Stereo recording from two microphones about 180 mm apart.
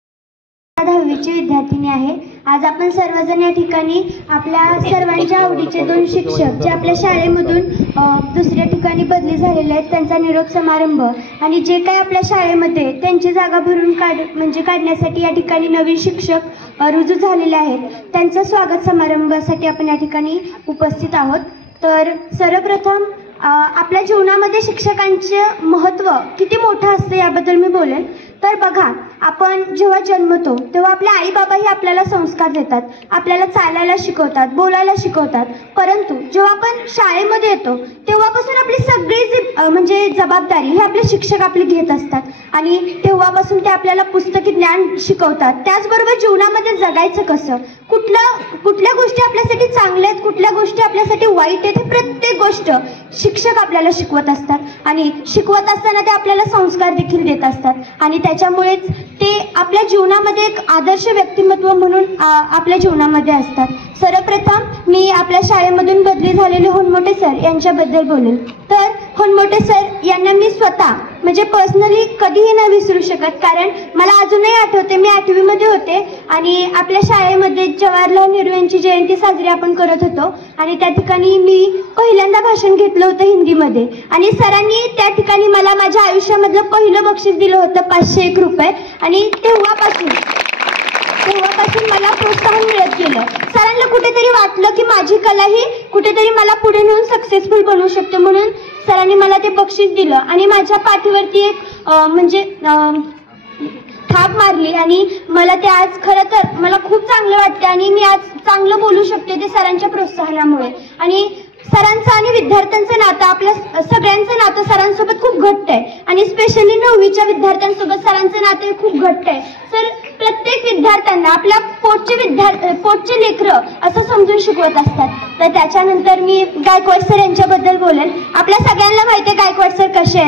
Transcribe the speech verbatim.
दहावीची विद्यार्थिनी आहे। आज आपण सर्वजण या ठिकाणी आपल्या सर्वांच्या आवडीचे दोन शिक्षक जे आपल्या शाळेमधून दुसऱ्या ठिकाणी बदली झालेले आहेत त्यांचा निरोप समारंभ आणि जे काही आपल्या शाळेमध्ये त्यांची जागा भरून काढ म्हणजे काढण्यासाठी या ठिकाणी नवीन शिक्षक रुजू झालेले आहेत त्यांचा स्वागत समारंभासाठी आपण या ठिकाणी उपस्थित आहोत। तर सर्वप्रथम आपल्या जीवनामध्ये शिक्षकांचे महत्त्व किती मोठं असते याबद्दल मी बोलेन। तर बघा, आपण जेव्हा जन्मतो तेव्हा आपले आई बाबाही आपल्याला संस्कार देतात, आपल्याला चालायला शिकवतात, बोलायला शिकवतात, परंतु जेव्हा आपण शाळेमध्ये येतो तेव्हापासून आपली सगळी म्हणजे जबाबदारी हे आपले शिक्षक आपले घेत असतात आणि तेव्हापासून ते आपल्याला पुस्तकी ज्ञान शिकवतात। त्याचबरोबर जीवनामध्ये जगायचं कसं, कुठलं कुठल्या गोष्टी आपल्यासाठी चांगल्या आहेत, कुठल्या गोष्टी आपल्यासाठी वाईट आहेत, हे प्रत्येक गोष्ट शिक्षक आपल्याला शिकवत असतात आणि शिकवत असताना ते आपल्याला संस्कार देखील देत असतात आणि त्याच्यामुळेच ते आपल्या जीवनामध्ये एक आदर्श व्यक्तिमत्व म्हणून आपल्या जीवनामध्ये असतात। सर्वप्रथम मी आपल्या शाळेमधून बदली झालेले होनमोटे सर यांच्याबद्दल बोलेन। तर होनमोटे सर यांना मी स्वतः म्हणजे पर्सनली कधीही नाही विसरू शकत, कारण मला अजूनही आठवते मी आठवीमध्ये होते आणि आपल्या शाळेमध्ये जवाहरलाल नेहरू यांची जयंती साजरी आपण करत होतो आणि त्या ठिकाणी मी पहिल्यांदा भाषण घेतलं होतं हिंदीमध्ये आणि सरांनी त्या ठिकाणी मला माझ्या आयुष्यामधलं पहिलं बक्षीस दिलं होतं पाचशे एक रुपये आणि तेव्हापासून तेव्हापासून मला प्रोत्साहन मिळत गेलं। सरांना कुठेतरी वाटलं की माझी कला ही कुठेतरी मला पुढे नेऊन सक्सेसफुल बनवू शकते म्हणून सरांनी मला ते बक्षीस दिलं आणि माझ्या पाठीवरती एक म्हणजे थाप मारली आणि मला ते आज खरं तर मला खूप चांगलं वाटतं आणि मी आज चांगलं बोलू शकते ते सरांच्या प्रोत्साहनामुळे। आणि सरांचं आणि विद्यार्थ्यांचं नातं आपल्या सगळ्यांचं नातं सरांसोबत खूप घट्ट आहे आणि स्पेशली नववीच्या विद्यार्थ्यांसोबत सरांचं नातं खूप घट्ट आहे। सर प्रत्येक विद्यार्थ्यांना आपल्या पोटचे विद्यार्थी पोटचे लेकरं असं समजून शिकवत असतात। तर त्याच्यानंतर मी गायकवाड सर यांच्याबद्दल बोलेन। आपल्या सगळ्यांना माहिती आहे गायकवाड सर कसे आहेत।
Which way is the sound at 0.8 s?
35° right (ahead or behind).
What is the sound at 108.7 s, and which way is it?
A woman's voice, 30° right (ahead or behind).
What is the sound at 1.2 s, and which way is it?
A woman's voice, 35° right (ahead or behind).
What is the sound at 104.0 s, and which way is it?
A child's voice, 30° right (ahead or behind).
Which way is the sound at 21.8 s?
35° right (ahead or behind).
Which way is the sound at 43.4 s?
35° right (ahead or behind).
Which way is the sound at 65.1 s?
35° right (ahead or behind).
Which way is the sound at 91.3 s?
35° right (ahead or behind).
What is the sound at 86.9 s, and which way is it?
A child's voice, 35° right (ahead or behind).